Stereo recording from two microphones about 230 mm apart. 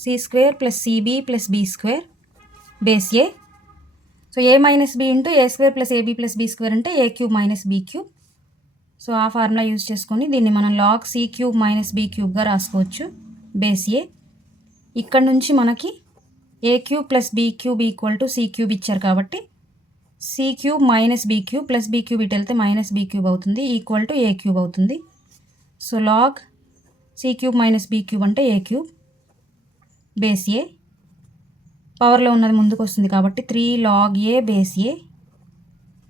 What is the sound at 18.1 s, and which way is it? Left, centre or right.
Speech, right.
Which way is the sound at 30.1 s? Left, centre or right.
Right.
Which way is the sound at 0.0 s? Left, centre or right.
Right.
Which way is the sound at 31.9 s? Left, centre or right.
Right.